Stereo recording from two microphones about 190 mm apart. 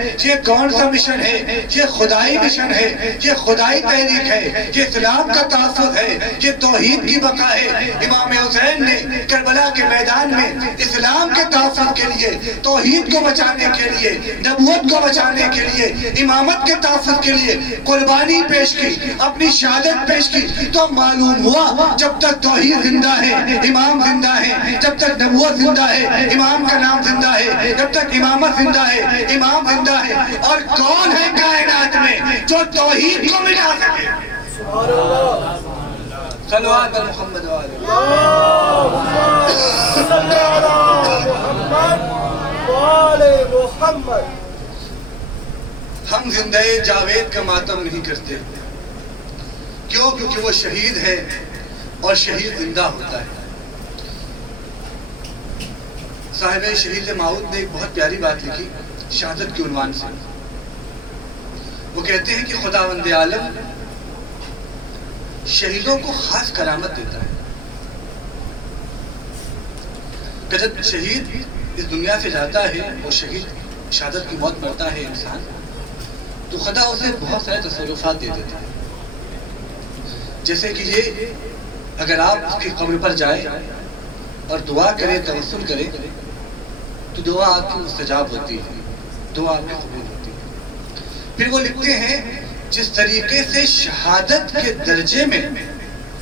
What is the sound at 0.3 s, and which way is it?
A man's voice, 55° right (ahead or behind).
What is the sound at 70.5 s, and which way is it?
A man's voice, 55° right (ahead or behind).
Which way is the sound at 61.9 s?
55° right (ahead or behind).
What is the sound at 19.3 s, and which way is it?
Speech, 55° right (ahead or behind).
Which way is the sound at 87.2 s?
55° right (ahead or behind).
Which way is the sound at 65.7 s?
55° right (ahead or behind).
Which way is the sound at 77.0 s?
55° right (ahead or behind).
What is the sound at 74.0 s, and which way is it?
Speech, 55° right (ahead or behind).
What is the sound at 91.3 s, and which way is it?
Speech, 55° right (ahead or behind).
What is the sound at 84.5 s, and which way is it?
A man's voice, 55° right (ahead or behind).